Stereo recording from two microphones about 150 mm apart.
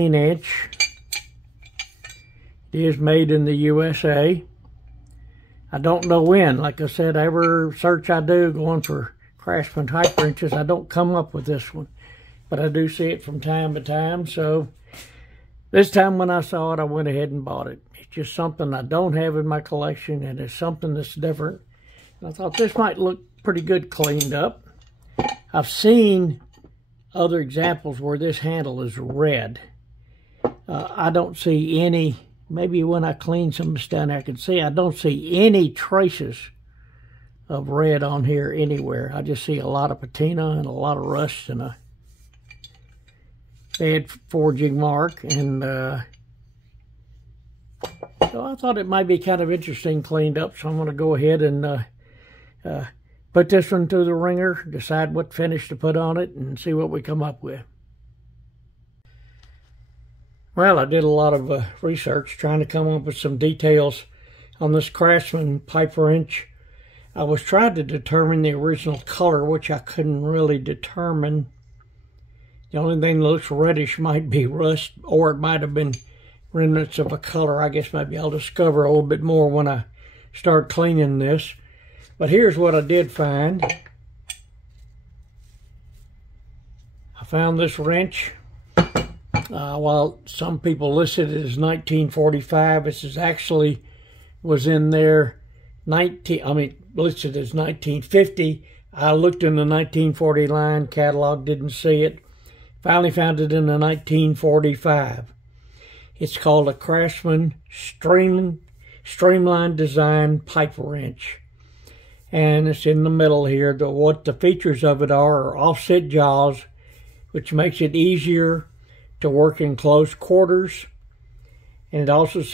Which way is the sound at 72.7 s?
40° right (ahead or behind).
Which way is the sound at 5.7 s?
15° right (ahead or behind).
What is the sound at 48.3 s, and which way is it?
Speech, 30° right (ahead or behind).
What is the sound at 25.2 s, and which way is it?
Speech, 30° right (ahead or behind).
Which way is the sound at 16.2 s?
20° right (ahead or behind).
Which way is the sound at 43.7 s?
25° right (ahead or behind).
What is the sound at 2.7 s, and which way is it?
Speech, 15° right (ahead or behind).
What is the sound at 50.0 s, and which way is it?
Speech, 20° right (ahead or behind).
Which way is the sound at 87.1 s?
40° right (ahead or behind).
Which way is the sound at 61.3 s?
40° right (ahead or behind).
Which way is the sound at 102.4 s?
35° right (ahead or behind).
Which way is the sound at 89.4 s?
35° right (ahead or behind).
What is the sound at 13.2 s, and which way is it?
Speech, 45° right (ahead or behind).